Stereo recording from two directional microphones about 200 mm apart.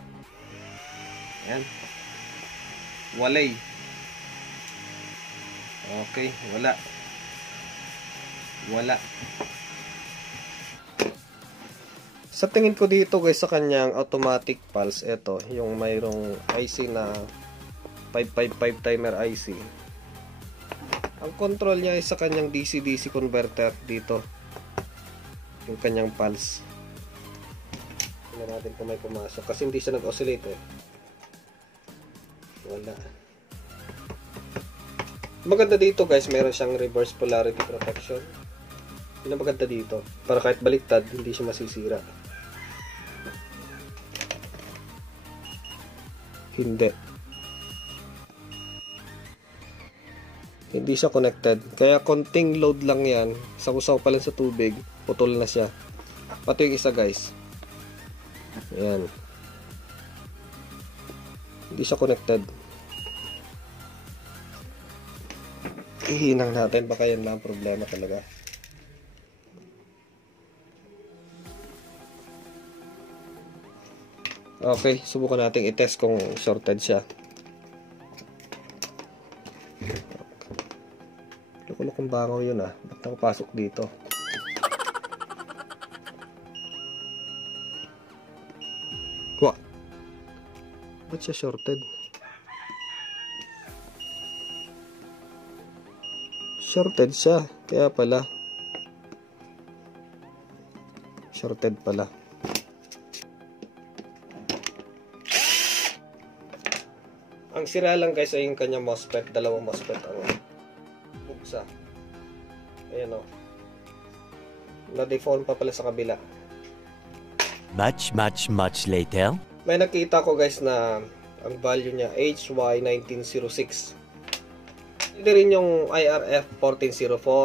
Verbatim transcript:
Ayan. Walay. Okay, wala. Wala. Sa tingin ko dito guys, sa kanyang automatic pulse, ito, yung mayroong I C na five five five timer I C. Ang control niya ay sa kanyang D C D C converter dito. Yung kanyang pulse. Tingnan natin kung may pumasok. Kasi hindi siya nag-oscillate eh. Wala. Maganda dito guys, meron siyang reverse polarity protection. Yun ang maganda dito. Para kahit baliktad, hindi siya masisira. Hindi. Hindi siya connected. Kaya konting load lang yan. Saw-saw pa lang sa tubig, putol na siya. Pati yung isa guys. Ayan. Hindi siya connected. Ihinang natin, baka yan lang problema talaga. Okay, subukan natin i-test kung shorted siya. Lukulok ang bangaw yun ah. Ba't nakapasok dito? Wah! Ba't siya shorted? Shorted siya, kaya pala. Shorted pala. Ang sira lang guys ay yung kanyang MOSFET, dalawang MOSFET ang buksa. Ayan o. Na-deform pa pala sa kabila. Much, much, much later. May nakita ko guys na ang value niya H Y nineteen oh six. Hindi rin yung I R F fourteen oh four.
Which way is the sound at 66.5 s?
25° left (ahead or behind).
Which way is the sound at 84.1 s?
Centre (ahead or behind).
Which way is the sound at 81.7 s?
15° left (ahead or behind).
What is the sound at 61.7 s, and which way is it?
Speech, 25° left (ahead or behind).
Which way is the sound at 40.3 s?
5° right (ahead or behind).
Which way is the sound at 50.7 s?
20° left (ahead or behind).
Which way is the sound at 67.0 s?
35° left (ahead or behind).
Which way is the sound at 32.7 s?
Centre (ahead or behind).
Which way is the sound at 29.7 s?
5° right (ahead or behind).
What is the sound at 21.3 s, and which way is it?
Speech, 30° right (ahead or behind).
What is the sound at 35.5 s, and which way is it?
Speech, centre (ahead or behind).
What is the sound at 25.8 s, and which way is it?
Speech, 40° right (ahead or behind).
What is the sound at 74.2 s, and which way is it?
Speech, 20° left (ahead or behind).